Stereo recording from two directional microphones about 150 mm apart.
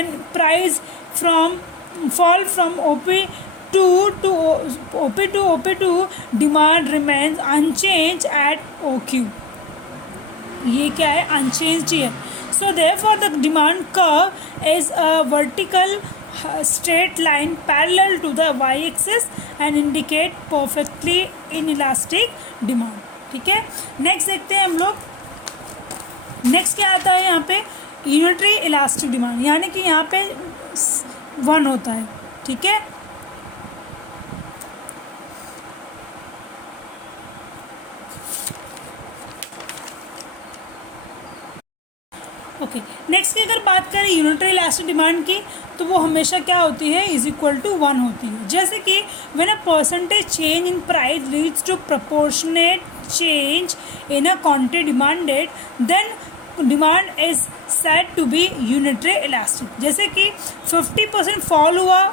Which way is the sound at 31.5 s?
25° left (ahead or behind).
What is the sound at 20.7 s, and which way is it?
A woman's voice, 45° left (ahead or behind).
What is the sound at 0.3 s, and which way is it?
A woman's voice, 45° left (ahead or behind).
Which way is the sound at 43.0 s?
40° left (ahead or behind).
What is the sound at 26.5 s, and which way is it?
A woman's voice, 30° left (ahead or behind).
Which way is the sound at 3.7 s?
40° left (ahead or behind).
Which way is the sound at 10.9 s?
45° left (ahead or behind).